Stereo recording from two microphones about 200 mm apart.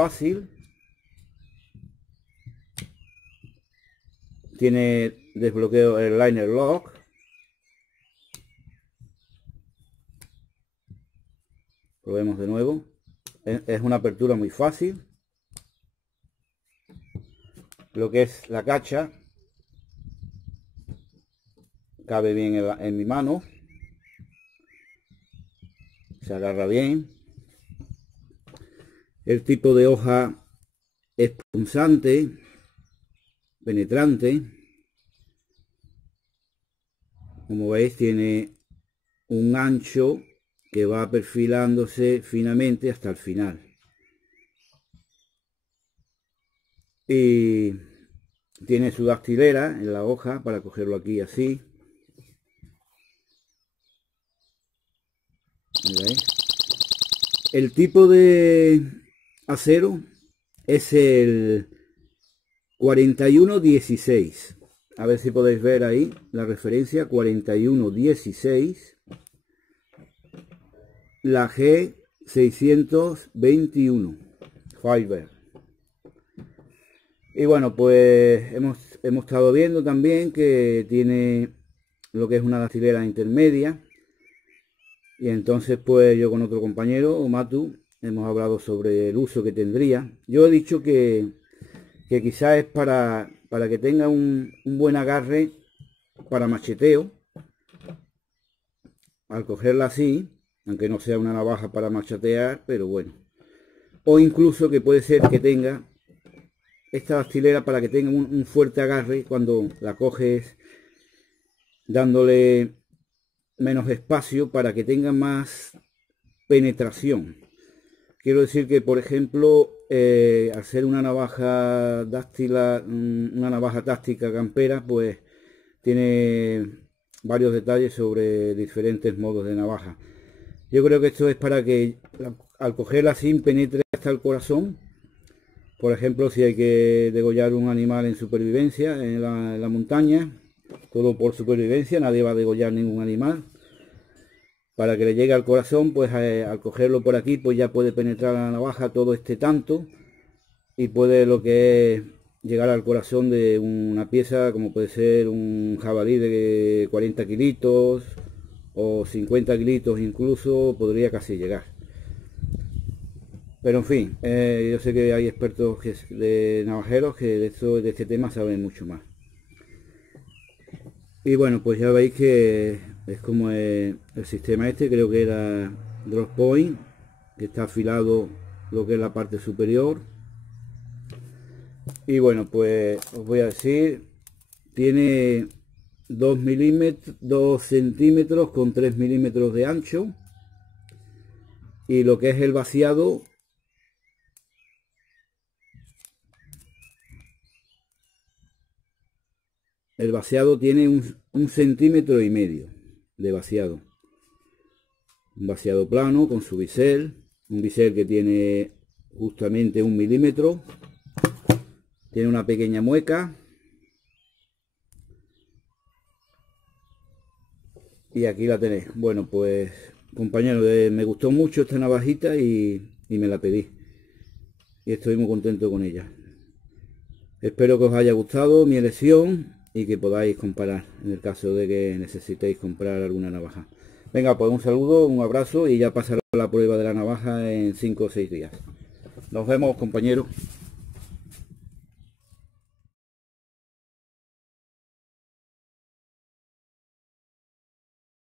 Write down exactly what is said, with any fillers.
fácil. Tiene desbloqueo el liner lock. Probemos de nuevo. Es una apertura muy fácil. Lo que es la cacha cabe bien en, la, en mi mano. Se agarra bien. El tipo de hoja es punzante, penetrante. Como veis, tiene un ancho que va perfilándose finamente hasta el final. Y tiene su dactilera en la hoja para cogerlo aquí así. ¿Veis? El tipo de acero es el cuarenta y uno dieciséis. A ver si podéis ver ahí la referencia, cuarenta y uno dieciséis. La G seiscientos veintiuno Fiber. Y bueno, pues hemos, hemos estado viendo también que tiene lo que es una dactilera intermedia. Y entonces pues yo con otro compañero, Matu, hemos hablado sobre el uso que tendría. Yo he dicho que, que quizás es para, para que tenga un, un buen agarre para macheteo. Al cogerla así, aunque no sea una navaja para machetear, pero bueno. O incluso que puede ser que tenga esta dactilera para que tenga un, un fuerte agarre cuando la coges, dándole menos espacio para que tenga más penetración. Quiero decir que, por ejemplo, eh, al ser una navaja dáctila, una navaja táctica campera, pues tiene varios detalles sobre diferentes modos de navaja. Yo creo que esto es para que al cogerla así penetre hasta el corazón. Por ejemplo, si hay que degollar un animal en supervivencia en la, en la montaña, todo por supervivencia, nadie va a degollar ningún animal. Para que le llegue al corazón, pues eh, al cogerlo por aquí, pues ya puede penetrar la navaja todo este tanto y puede lo que es llegar al corazón de una pieza, como puede ser un jabalí de cuarenta kilitos o cincuenta kilitos incluso, podría casi llegar. Pero en fin, eh, yo sé que hay expertos que, de navajeros que de, esto, de este tema saben mucho más. Y bueno, pues ya veis que es como el, el sistema este, creo que era drop point, que está afilado lo que es la parte superior. Y bueno, pues os voy a decir, tiene dos milímetros, dos centímetros con tres milímetros de ancho. Y lo que es el vaciado, el vaciado tiene un, un centímetro y medio de vaciado. Un vaciado plano con su bisel, un bisel que tiene justamente un milímetro. Tiene una pequeña mueca. Y aquí la tenéis. Bueno, pues compañeros, eh, me gustó mucho esta navajita y, y me la pedí. Y estoy muy contento con ella. Espero que os haya gustado mi elección y que podáis comparar en el caso de que necesitéis comprar alguna navaja. Venga, pues un saludo, un abrazo y ya pasará la prueba de la navaja en cinco o seis días. Nos vemos, compañeros.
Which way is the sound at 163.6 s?
5° right (ahead or behind).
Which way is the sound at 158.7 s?
Centre (ahead or behind).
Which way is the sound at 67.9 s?
15° right (ahead or behind).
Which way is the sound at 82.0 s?
Centre (ahead or behind).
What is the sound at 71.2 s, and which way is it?
Speech, 15° right (ahead or behind).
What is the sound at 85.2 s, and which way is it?
Speech, 5° right (ahead or behind).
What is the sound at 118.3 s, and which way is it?
Speech, 5° right (ahead or behind).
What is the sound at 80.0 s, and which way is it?
Mantra, 10° right (ahead or behind).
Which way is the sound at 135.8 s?
Centre (ahead or behind).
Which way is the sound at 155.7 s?
Centre (ahead or behind).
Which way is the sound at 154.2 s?
Centre (ahead or behind).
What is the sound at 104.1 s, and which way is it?
Speech, centre (ahead or behind).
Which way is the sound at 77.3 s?
Centre (ahead or behind).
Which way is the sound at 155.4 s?
20° right (ahead or behind).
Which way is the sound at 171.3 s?
10° right (ahead or behind).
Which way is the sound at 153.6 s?
20° right (ahead or behind).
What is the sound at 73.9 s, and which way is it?
Speech, centre (ahead or behind).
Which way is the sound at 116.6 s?
10° right (ahead or behind).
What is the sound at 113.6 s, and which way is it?
Speech, 10° right (ahead or behind).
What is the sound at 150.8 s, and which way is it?
Speech, centre (ahead or behind).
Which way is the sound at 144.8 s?
Centre (ahead or behind).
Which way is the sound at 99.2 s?
5° right (ahead or behind).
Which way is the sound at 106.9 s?
5° right (ahead or behind).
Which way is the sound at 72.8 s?
15° right (ahead or behind).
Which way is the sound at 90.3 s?
Centre (ahead or behind).